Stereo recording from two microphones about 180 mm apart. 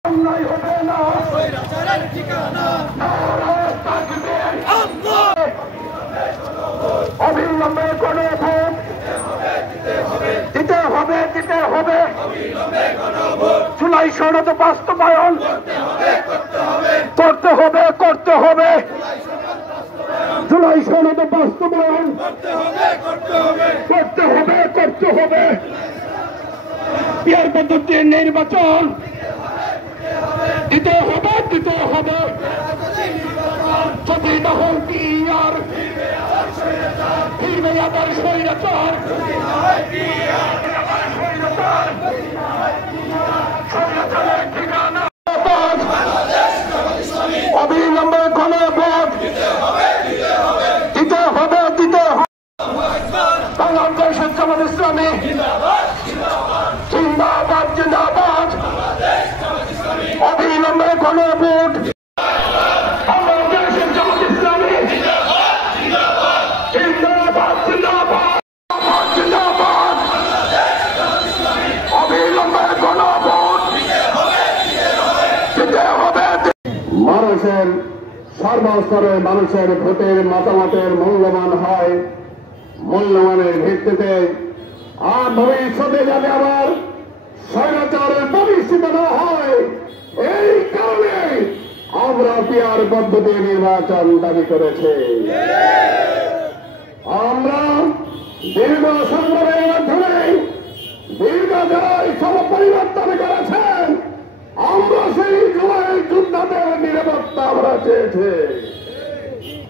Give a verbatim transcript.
অন্যায় হবে না স্বৈরাচারের ঠিকানা নারায়ে তাকবীর আল্লাহ অবিলম্বে গণভোট দিতে হবে দিতে হবে অবিলম্বে গণভোট জুলাই সনদ বাস্তবায়ন করতে হবে করতে হবে জুলাই সনদ বাস্তবায়ন করতে হবে করতে হবে করতে হবে পিয়ার পদ্ধতির নির্বাচন দিতে হবে দিতে হবে যদি নহল পিয়ার ফিরবে আবার স্বৈরাচার অবিলম্বে গণভোট দিতে হবে দিতে হবে বাংলাদেশ জামাত ইসলামী জিন্দাবাদ জিন্দাবাদ অবিলম্বে গণভোট বাংলাদেশ জামাত ইসলামী জিন্দাবাদ জিন্দাবাদ জিন্দাবাদ অবিলম্বে গণভোট দিতে হবে মানুষের সর্বস্তরের মানুষের ভোটের মতামতের মূল্যবান হয় মূল্যবানের ভিত্তিতে আর ভবিষ্যতে যাতে আবার স্বৈরাচারের প্রতিষ্ঠিত না হয় এই কারণে আমরা পিয়ার পদ্ধতি নির্বাচন দাবি করেছি। আমরা দীর্ঘ সংগ্রামের মাধ্যমে দীর্ঘ জয় সব পরিবর্তন করেছেন আমরা সেই জুলাই যোদ্ধাদের নিরাপত্তা আমরা চেয়েছি।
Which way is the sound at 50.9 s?
5° left (ahead or behind).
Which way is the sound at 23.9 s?
65° right (ahead or behind).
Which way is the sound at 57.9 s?
30° left (ahead or behind).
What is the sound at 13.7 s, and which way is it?
A man's voice, 5° left (ahead or behind).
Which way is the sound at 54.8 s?
25° left (ahead or behind).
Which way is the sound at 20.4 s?
15° right (ahead or behind).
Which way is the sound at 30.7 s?
30° right (ahead or behind).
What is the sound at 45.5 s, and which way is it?
Crowd, centre (ahead or behind).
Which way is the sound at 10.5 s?
Centre (ahead or behind).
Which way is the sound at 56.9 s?
30° left (ahead or behind).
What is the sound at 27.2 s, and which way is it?
Speech, 40° right (ahead or behind).